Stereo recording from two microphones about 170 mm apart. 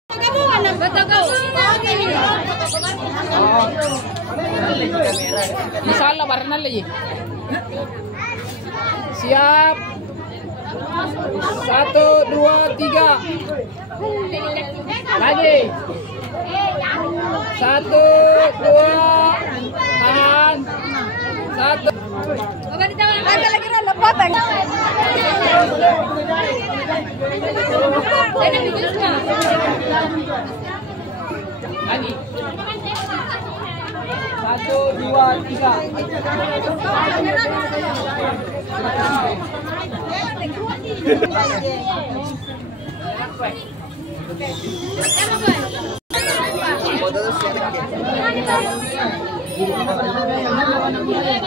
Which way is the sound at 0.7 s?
65° right (ahead or behind).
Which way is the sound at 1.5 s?
70° right (ahead or behind).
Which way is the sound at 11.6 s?
50° left (ahead or behind).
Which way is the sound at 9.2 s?
50° left (ahead or behind).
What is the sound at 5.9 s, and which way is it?
A woman's voice, 35° left (ahead or behind).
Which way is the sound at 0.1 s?
40° right (ahead or behind).